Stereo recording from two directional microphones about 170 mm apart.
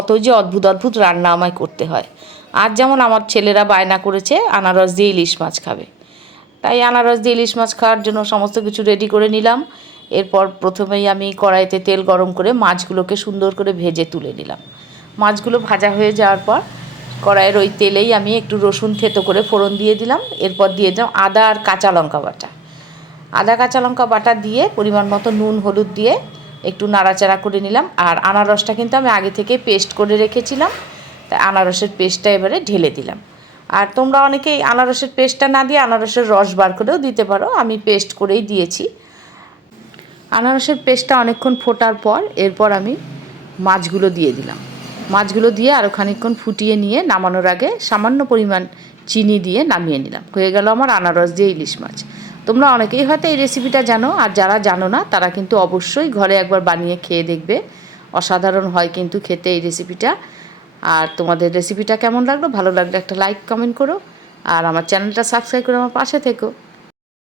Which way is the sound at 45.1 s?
20° right (ahead or behind).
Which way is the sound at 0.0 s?
35° right (ahead or behind).